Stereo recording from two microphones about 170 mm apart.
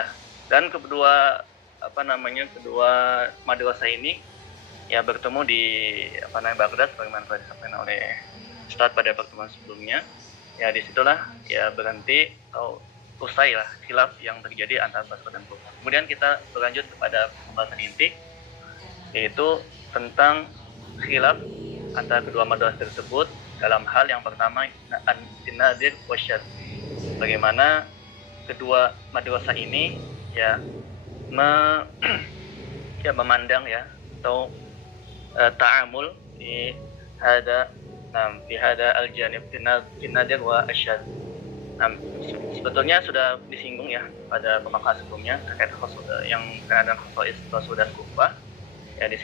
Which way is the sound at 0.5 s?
60° left (ahead or behind).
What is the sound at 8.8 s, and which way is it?
Speech, 55° left (ahead or behind).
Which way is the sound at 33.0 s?
55° left (ahead or behind).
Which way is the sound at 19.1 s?
55° left (ahead or behind).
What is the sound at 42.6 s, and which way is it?
Speech, 55° left (ahead or behind).